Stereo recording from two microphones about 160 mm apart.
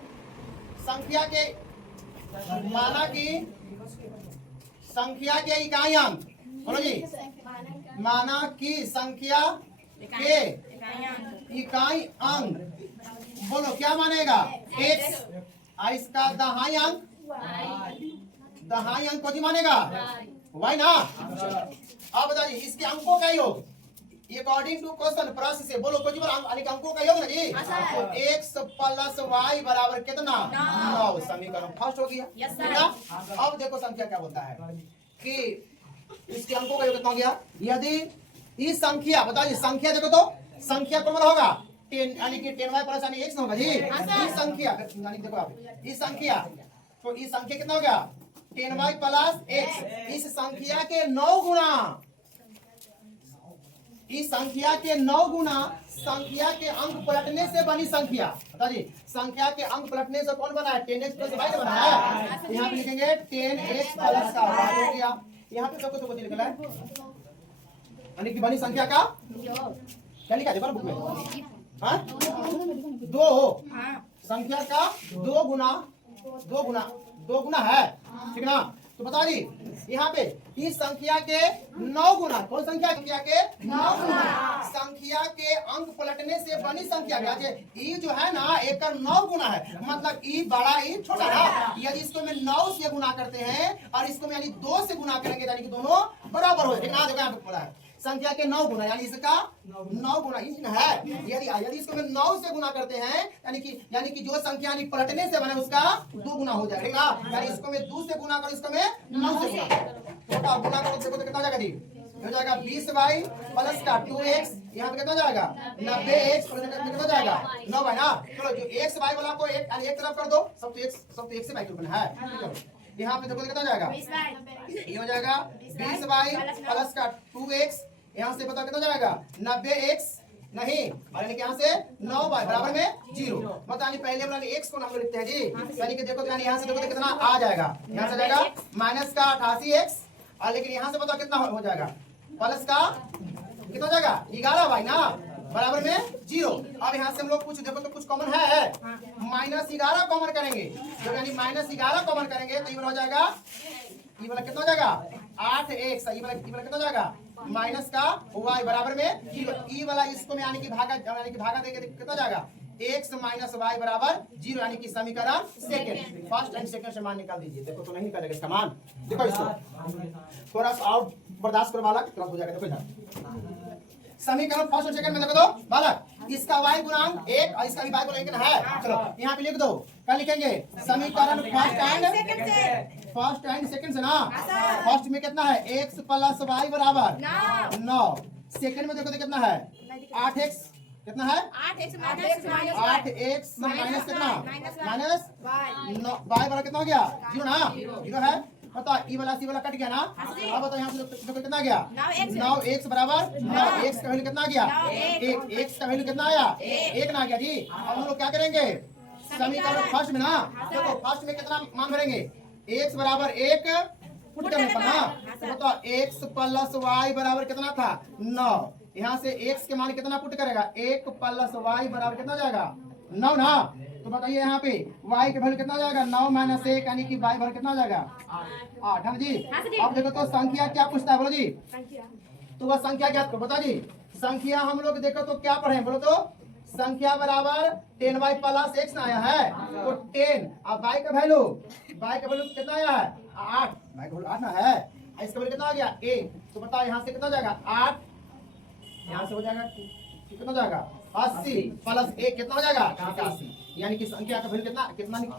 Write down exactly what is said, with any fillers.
संख्या के माना की संख्या के इकाइयां बोलो जी माना की संख्या के इकाई अंक बोलो क्या मानेगा एक्स और इसका दहाई अंक दहाई अंक कौन मानेगा वाई ना। अब बताइए इसके अंकों का योग अकॉर्डिंग टू क्वेश्चन प्रश्न से बोलो कुछ अंकों का योग ना जी एक्स प्लस वाई बराबर कितना नौ समीकरण फर्स्ट हो गया। अब देखो संख्या क्या बोलता है कि इसके अंकों का योग कितना हो गया यदि इस संख्या बताइए संख्या देखो तो संख्या क्रम होगा टेन यानी कि टेन वाई प्लस यानी एक्स होगा जी इस संख्या यानी देखो आप इस संख्या तो इस संख्या कितना हो गया टेन वाई प्लस एक्स इस संख्या के नौ गुना इस संख्या के नौ गुना संख्या के अंक पलटने से बनी संख्या बताइए संख्या के अंक पलटने से कौन बना है टेन एक्स प्लस वाई बना है। यहाँ पे लिखेंगे टेन एक्स प्लस का वाई हो गया यहाँ पे सबको सबको लिखा है यानी कि बनी संख्या का क्या लिखा है बुक में हाँ दो संख्या का दो गुना दो गुना दो गुना है ठीक ना। तो बता दी यहाँ पे इस संख्या के नौ गुना कौन संख्या संख्या के नौ गुना संख्या के अंक पलटने से बनी संख्या क्या है ई जो है ना एक नौ गुना है मतलब ई बड़ा ई छोटा ना यदि इसको में नौ से गुना करते हैं और इसको में यानी दो से गुना करेंगे यानी कि दोनों बराबर हो जाएगा। देखो यहाँ पे बोला है संख्या के नौ गुना यानी इसका नौ गुना है यदि यदि इसको में नौ से गुना करते हैं यानी कि यानी कि जो संख्या यानी पलटने से बने उसका दो गुना हो जाएगा यानी इसको में दो से गुना करो इसको में नौ से गुना छोटा गुना करो देखो तो कितना हो जाएगा दी हो जाएगा बीस वाई प्लस का टू एक्स यहाँ पे कितना जाएगा नब्बे एक्स कितना जाएगा नौ वाई ना। चलो जो एक्स वाई वाला को एक यानी एक तरफ कर दो सब तो एक्स सब तो एक्स से वाई के बना है यहाँ पे देखो कितना जाएगा ये हो जाएगा बीस वाई प्लस का टू एक्स यहाँ से पता कितना जाएगा नब्बे एक्स नहीं और यानी कि यहाँ से नौ वाई बराबर में जीरो मतलब पहले वाला एक्स को हम लिखते हैं जी यानी कि देखो यानी यहाँ से देखो तो कितना आ जाएगा यहाँ से जाएगा माइनस का अठासी एक्स और लेकिन यहाँ से पता कितना हो जाएगा प्लस का कितना हो जाएगा ग्यारह वाई ना बराबर में जीरो। अब यहाँ से हम लोग कुछ देखो तो कुछ कॉमन है माइनस ग्यारह कॉमन करेंगे जब यानी माइनस ग्यारह कॉमन करेंगे तो ये हो जाएगा ये वाला कितना हो जाएगा आठ एक्स ये वाला कितना हो जाएगा माइनस का वाई बराबर में जीरो ई वाला इसको में यानी कि भागा यानी कि भागा देंगे कितना जाएगा एक्स माइनस वाई बराबर जीरो यानी कि समीकरण सेकंड फर्स्ट एंड सेकंड से मान निकाल दीजिए। देखो तो नहीं निकालेगा इसका मान देखो इसको थोड़ा सा और बर्दाश्त करो बालक तुरंत हो जाएगा। देखो समीकरण फर्स्ट और सेकंड में देखो तो बालक इसका वाई गुणांक एक और इसका भी वाई गुणांक है। चलो यहाँ पे लिख दो क्या लिखेंगे समीकरण first and first and second से ना फर्स्ट में कितना है एक्स प्लस वाई बराबर नौ सेकंड में देखो तो कितना है आठ एक्स कितना है आठ एक्स आठ एक्स माइनस कितना माइनस वाई वाला कितना हो गया जीरो ना जीरो है पता ई वाला सी वाला कट गया ना। अब बताओ यहाँ से कितना गया नौ एक्स बराबर नौ एक्स का वैल्यू कितना गया एक एक्स का वैल्यू कितना आया एक ना गया जी। अब हम लोग क्या करेंगे समीकरण फर्स्ट में ना देखो फर्स्ट में कितना मान भरेंगे एक्स बराबर एक फुट करने पर ना तो बताओ एक्स प्लस वाई बराबर कितना था नौ यहाँ से एक्स के मान कितना पुट करेगा एक प्लस वाई बराबर कितना जाएगा नौ ना। तो बताइए यहाँ पे y के वैल्यू कितना जाएगा नौ माइनस एक यानी कि y वैल्यू कितना जाएगा आठ है जी। अब देखो तो संख्या क्या पूछता है बोलो जी तो वह संख्या क्या बता जी संख्या हम लोग देखो तो क्या पढ़े बोलो तो संख्या बराबर टेन वाई प्लस एक्स आया है तो टेन अब y का वैल्यू y का वैल्यू कितना आया है आठ y का वैल्यू आठ ना है इसका वैल्यू कितना आ गया एक तो बताओ यहाँ से कितना जाएगा आठ यहाँ से हो जाएगा कितना जाएगा अस्सी प्लस एक कितना हो जाएगा इक्यासी यानी कि संख्या का वैल्यू कितना कितना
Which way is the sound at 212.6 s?
Centre (ahead or behind).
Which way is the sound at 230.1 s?
20° left (ahead or behind).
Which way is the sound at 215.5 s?
5° left (ahead or behind).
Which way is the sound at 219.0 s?
5° left (ahead or behind).